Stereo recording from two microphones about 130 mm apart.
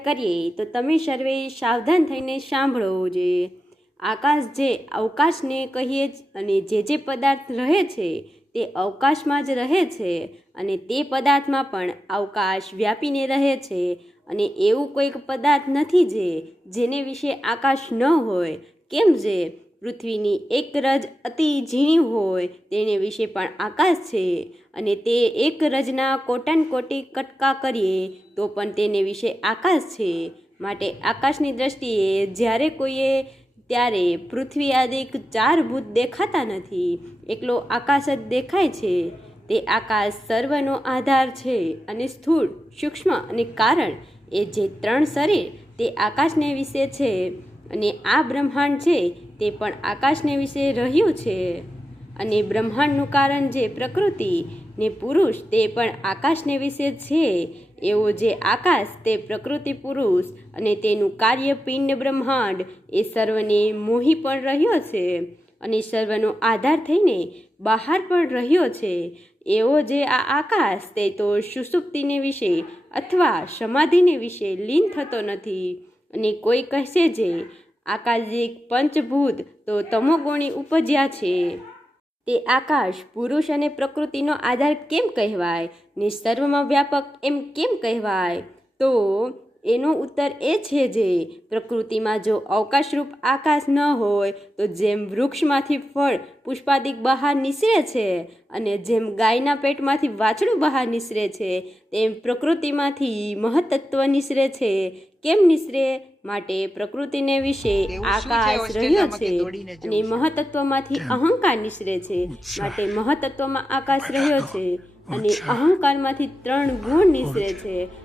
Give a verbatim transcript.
કરીએ તો તમે સર્વે સાવધાન થઈને સાંભળો જોઈએ। આકાશ જે અવકાશને કહીએ અને જે જે પદાર્થ રહે છે તે અવકાશમાં જ રહે છે અને તે પદાર્થમાં પણ અવકાશ વ્યાપીને રહે છે અને એવું કોઈક પદાર્થ નથી જે જેને વિશે આકાશ ન હોય। કેમ જે પૃથ્વીની એક રજ અતિ ઝીણી હોય તેને વિશે પણ આકાશ છે અને તે એક રજના કોટાન કોટી કટકા કરીએ તો પણ તેને વિશે આકાશ છે। માટે આકાશની દ્રષ્ટિએ જ્યારે કોઈએ ત્યારે પૃથ્વી આદિક ચાર ભૂત દેખાતા નથી, એકલો આકાશ જ દેખાય છે। તે આકાશ સર્વનો આધાર છે અને સ્થૂળ, સૂક્ષ્મ અને કારણ એ જે ત્રણ શરીર તે આકાશને વિશે છે અને આ બ્રહ્માંડ છે તે પણ આકાશને વિશે રહ્યું છે અને બ્રહ્માંડનું કારણ જે પ્રકૃતિ ને પુરુષ તે પણ આકાશને વિશે છે। એવો જે આકાશ તે પ્રકૃતિ પુરુષ અને તેનું કાર્ય પિંડ બ્રહ્માંડ એ સર્વને મોહી પણ રહ્યો છે અને સર્વનો આધાર થઈને બહાર પણ રહ્યો છે। એવો જે આ આકાશ તે તો સુષુપ્તિને વિશે અથવા સમાધિને વિશે લીન થતો નથી અને કોઈ કહેશે જે આકાશિક પંચભૂત તો તમોગુણી ઉપજ્યા છે તે આકાશ પુરુષ અને પ્રકૃતિનો આધાર કેમ કહેવાય ને સર્વમાં વ્યાપક એમ કેમ કહેવાય? તો એનો ઉત્તર એ છે જે પ્રકૃતિમાં જો અવકાશરૂપ આકાશ ન હોય તો જેમ વૃક્ષમાંથી ફળ પુષ્પાદિક બહાર નીસરે છે અને જેમ ગાયના પેટમાંથી વાછડું બહાર નીસરે છે તેમ પ્રકૃતિમાંથી મહત્તત્વ નીસરે છે। કેમ નીસરે? માટે પ્રકૃતિને વિશે આકાશ રહ્યો છે અને મહત્તત્વમાંથી અહંકાર નીસરે છે માટે મહત્તત્વમાં આકાશ રહ્યો છે અને અહંકારમાંથી ત્રણ ગુણ નીસરે છે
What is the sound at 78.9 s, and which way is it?
Speech, 15° left (ahead or behind).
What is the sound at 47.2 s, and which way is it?
A woman's voice, 5° left (ahead or behind).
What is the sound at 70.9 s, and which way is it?
Speech, 10° left (ahead or behind).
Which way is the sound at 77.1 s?
55° left (ahead or behind).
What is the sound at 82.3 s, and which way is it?
Speech, 10° right (ahead or behind).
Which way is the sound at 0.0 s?
5° right (ahead or behind).